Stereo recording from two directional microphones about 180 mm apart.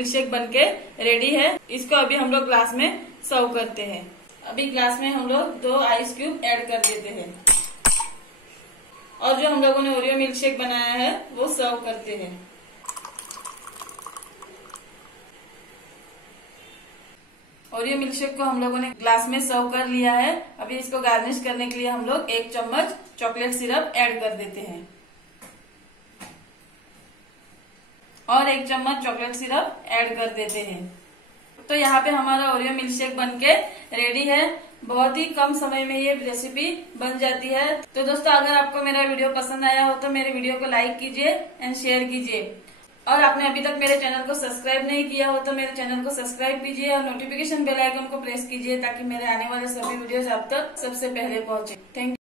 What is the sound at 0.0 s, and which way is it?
A woman's voice, 55° left (ahead or behind).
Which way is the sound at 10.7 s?
60° left (ahead or behind).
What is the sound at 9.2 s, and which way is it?
A woman's voice, 60° left (ahead or behind).